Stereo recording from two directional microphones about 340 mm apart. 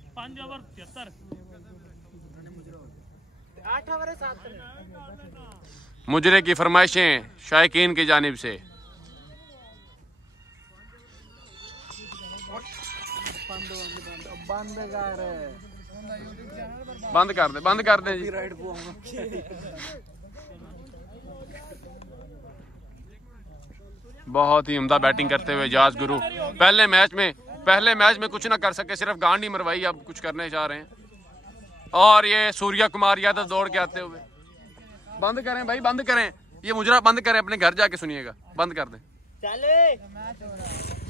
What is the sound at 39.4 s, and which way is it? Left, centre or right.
Speech, left.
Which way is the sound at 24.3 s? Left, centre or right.
Centre.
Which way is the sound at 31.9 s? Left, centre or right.
Centre.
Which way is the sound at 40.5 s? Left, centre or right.
Left.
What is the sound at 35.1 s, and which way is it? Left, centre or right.
Speech, centre.